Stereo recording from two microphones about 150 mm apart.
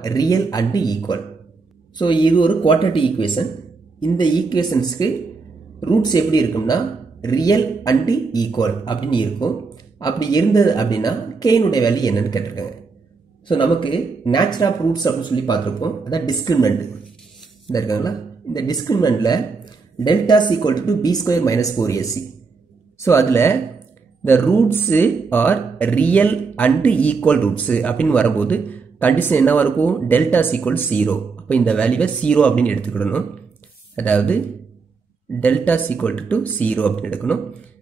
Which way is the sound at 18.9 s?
25° left (ahead or behind).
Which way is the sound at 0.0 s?
25° left (ahead or behind).